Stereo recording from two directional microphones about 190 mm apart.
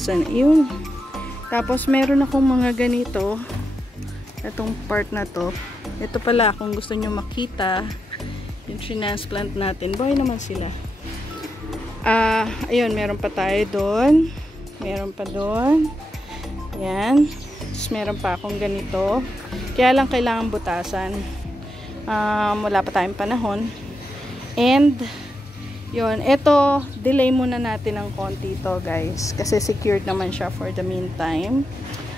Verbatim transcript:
Yun. Tapos meron akong mga ganito. Itong part na to. Ito pala kung gusto nyo makita yung transplant natin. Buhay naman sila. Ah, uh, ayun, meron pa tayo doon. Meron pa doon. Yan. Tapos meron pa akong ganito. Kaya lang kailangan butasan. Um, wala pa tayong panahon. And yun, ito, delay muna natin ng konti to guys. Kasi secured naman siya for the meantime.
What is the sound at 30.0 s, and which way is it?
Speech, 5° left (ahead or behind).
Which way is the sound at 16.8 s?
Centre (ahead or behind).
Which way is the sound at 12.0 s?
5° left (ahead or behind).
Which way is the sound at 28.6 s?
10° left (ahead or behind).